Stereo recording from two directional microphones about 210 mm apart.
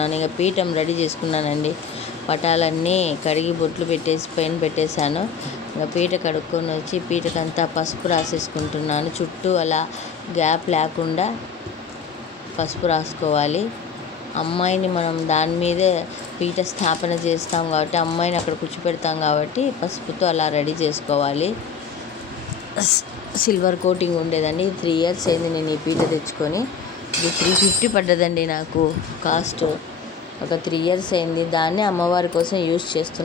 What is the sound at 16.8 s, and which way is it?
A woman's voice, 35° left (ahead or behind).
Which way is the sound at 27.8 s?
40° left (ahead or behind).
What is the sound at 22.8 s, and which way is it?
A woman's voice, 50° left (ahead or behind).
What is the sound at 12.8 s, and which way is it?
Speech, 30° left (ahead or behind).